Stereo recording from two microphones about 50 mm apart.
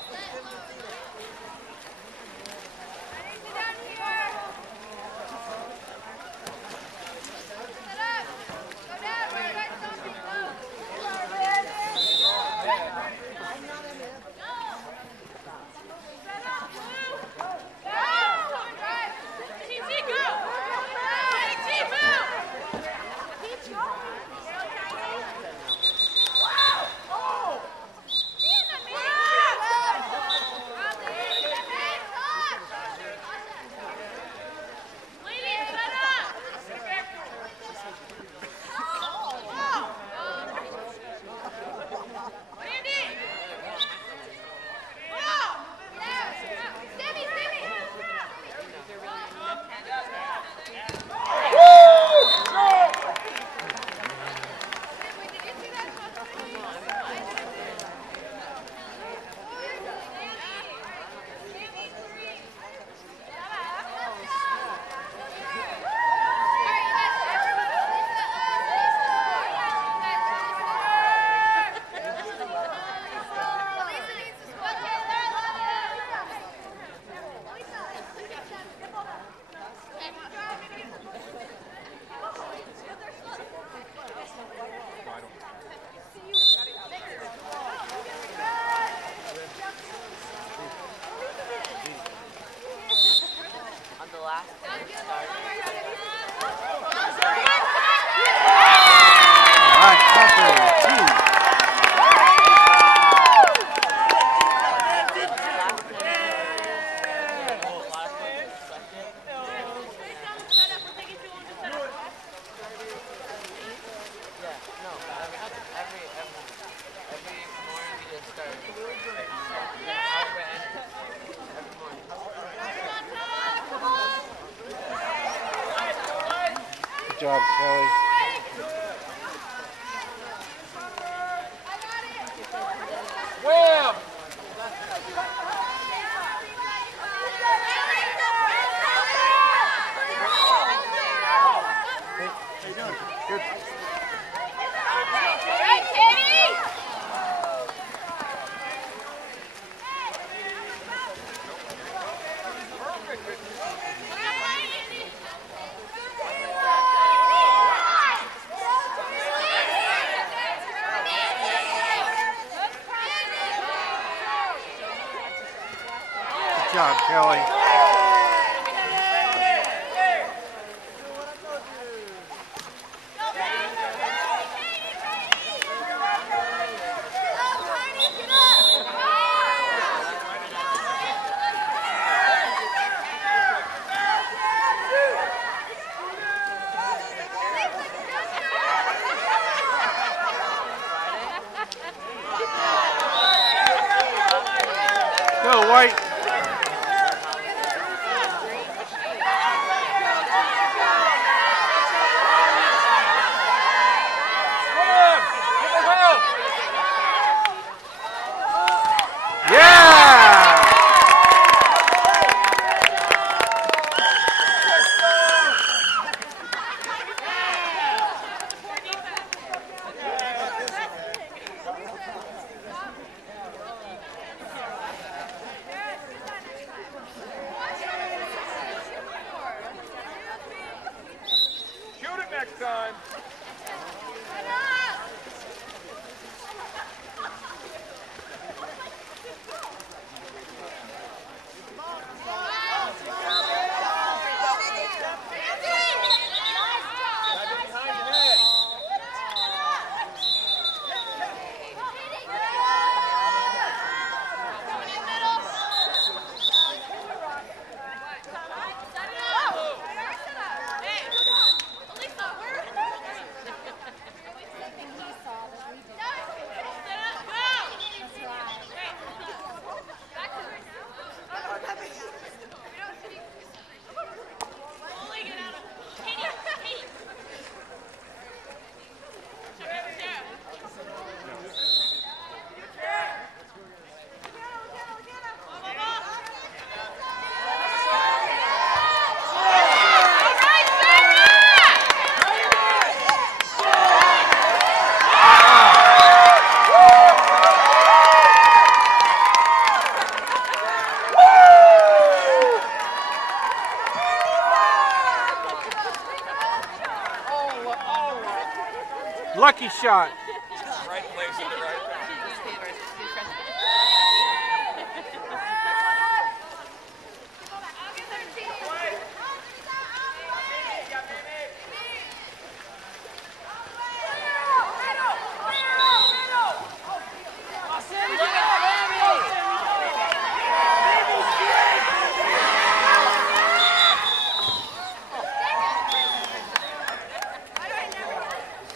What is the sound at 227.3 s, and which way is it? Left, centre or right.
Chatter, right.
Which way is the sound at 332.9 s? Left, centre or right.
Right.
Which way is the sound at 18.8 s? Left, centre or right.
Centre.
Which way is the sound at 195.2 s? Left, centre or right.
Right.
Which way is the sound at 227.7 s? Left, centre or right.
Right.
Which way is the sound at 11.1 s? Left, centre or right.
Left.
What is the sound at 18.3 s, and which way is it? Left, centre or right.
Run, right.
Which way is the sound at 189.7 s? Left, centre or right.
Right.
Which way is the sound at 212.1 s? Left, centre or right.
Right.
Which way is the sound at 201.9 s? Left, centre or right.
Right.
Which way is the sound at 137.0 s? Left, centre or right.
Right.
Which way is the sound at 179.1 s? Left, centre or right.
Centre.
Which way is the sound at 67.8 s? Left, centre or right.
Centre.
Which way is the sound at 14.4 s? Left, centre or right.
Centre.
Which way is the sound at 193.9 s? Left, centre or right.
Right.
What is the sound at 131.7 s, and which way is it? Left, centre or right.
Run, centre.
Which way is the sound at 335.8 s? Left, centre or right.
Right.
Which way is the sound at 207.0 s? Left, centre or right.
Left.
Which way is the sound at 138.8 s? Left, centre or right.
Right.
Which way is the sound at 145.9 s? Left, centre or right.
Left.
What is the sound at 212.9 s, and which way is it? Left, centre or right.
Crowd, right.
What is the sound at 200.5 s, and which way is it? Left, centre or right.
Run, left.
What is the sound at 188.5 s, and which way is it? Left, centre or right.
Chatter, centre.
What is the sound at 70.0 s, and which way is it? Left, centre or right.
Chatter, centre.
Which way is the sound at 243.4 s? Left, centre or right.
Right.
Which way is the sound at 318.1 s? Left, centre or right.
Centre.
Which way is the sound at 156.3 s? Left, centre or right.
Right.